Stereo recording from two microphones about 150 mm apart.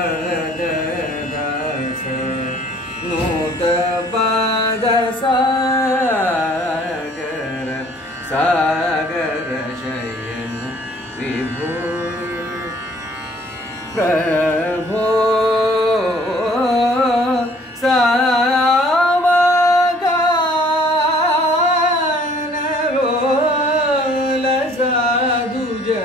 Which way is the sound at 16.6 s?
Centre (ahead or behind).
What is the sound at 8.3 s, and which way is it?
Carnatic music, 10° left (ahead or behind).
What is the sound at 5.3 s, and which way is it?
Music, 20° left (ahead or behind).